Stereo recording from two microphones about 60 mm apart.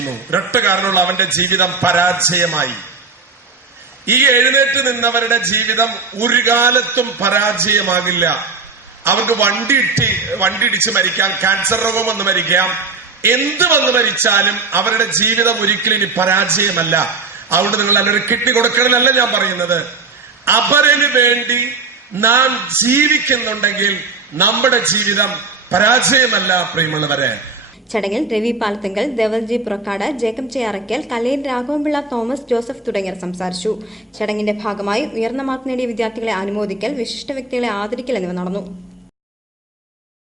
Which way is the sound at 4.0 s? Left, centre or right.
Right.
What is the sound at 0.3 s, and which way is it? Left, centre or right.
A man's voice, right.